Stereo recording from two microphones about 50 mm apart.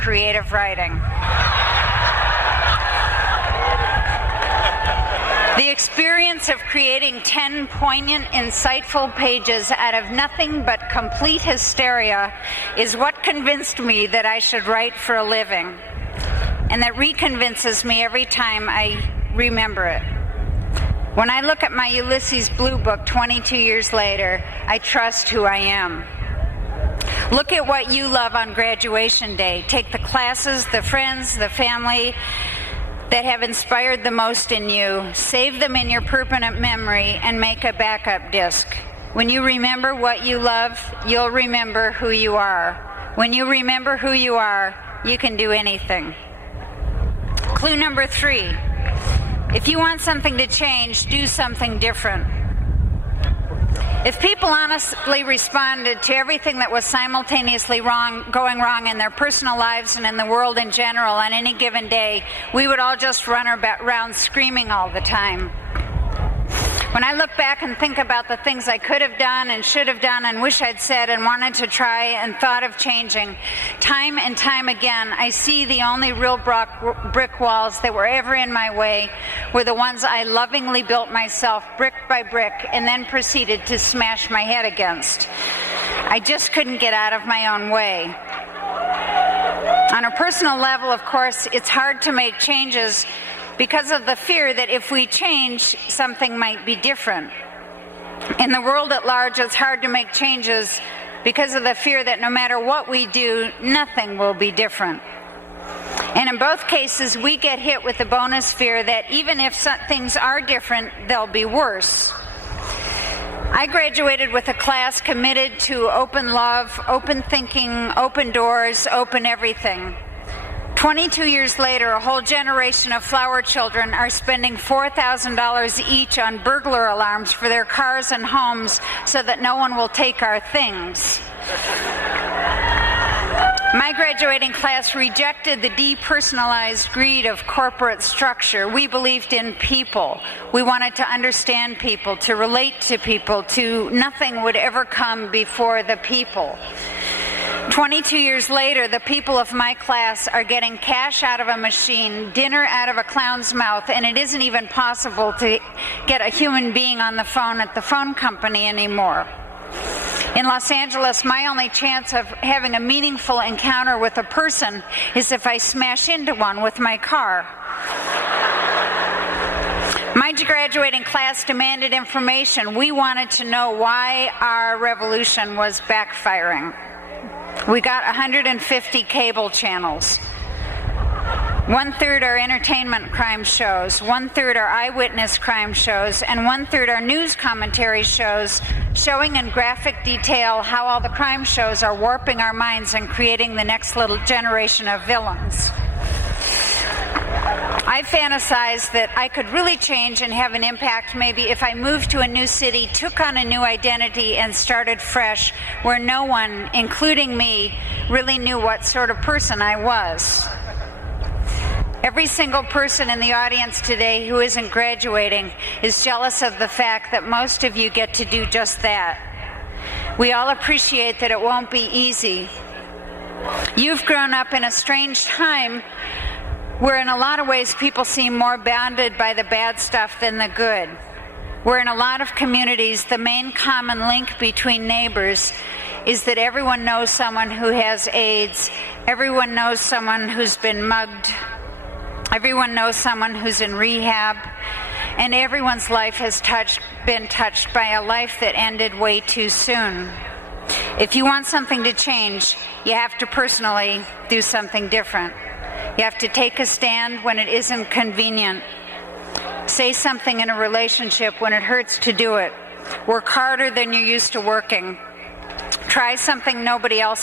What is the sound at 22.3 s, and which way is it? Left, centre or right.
A man's voice, left.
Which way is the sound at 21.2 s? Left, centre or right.
Left.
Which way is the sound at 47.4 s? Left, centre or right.
Left.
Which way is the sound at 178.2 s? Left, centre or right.
Left.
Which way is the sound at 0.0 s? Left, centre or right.
Left.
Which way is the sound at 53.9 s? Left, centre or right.
Left.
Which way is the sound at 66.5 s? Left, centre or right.
Left.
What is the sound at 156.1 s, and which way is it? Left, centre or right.
A woman's voice, left.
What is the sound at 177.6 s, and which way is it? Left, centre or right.
A man's voice, left.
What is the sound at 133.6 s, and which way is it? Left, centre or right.
A woman's voice, left.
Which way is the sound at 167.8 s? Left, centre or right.
Left.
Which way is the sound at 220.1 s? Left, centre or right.
Left.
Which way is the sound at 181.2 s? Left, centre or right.
Left.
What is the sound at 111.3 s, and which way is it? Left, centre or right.
A woman's voice, left.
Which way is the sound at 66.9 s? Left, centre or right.
Left.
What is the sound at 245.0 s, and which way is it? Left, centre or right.
Speech, left.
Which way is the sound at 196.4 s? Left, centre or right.
Left.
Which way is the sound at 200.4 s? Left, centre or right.
Left.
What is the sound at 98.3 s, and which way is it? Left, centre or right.
A woman's voice, left.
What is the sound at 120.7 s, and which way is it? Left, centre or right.
Speech, left.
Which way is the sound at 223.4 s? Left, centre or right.
Left.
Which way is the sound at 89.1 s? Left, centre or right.
Left.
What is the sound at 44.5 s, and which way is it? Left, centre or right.
A woman's voice, left.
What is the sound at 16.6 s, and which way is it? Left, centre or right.
A woman's voice, left.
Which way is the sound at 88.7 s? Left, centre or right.
Left.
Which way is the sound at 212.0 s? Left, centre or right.
Left.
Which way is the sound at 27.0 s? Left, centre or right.
Left.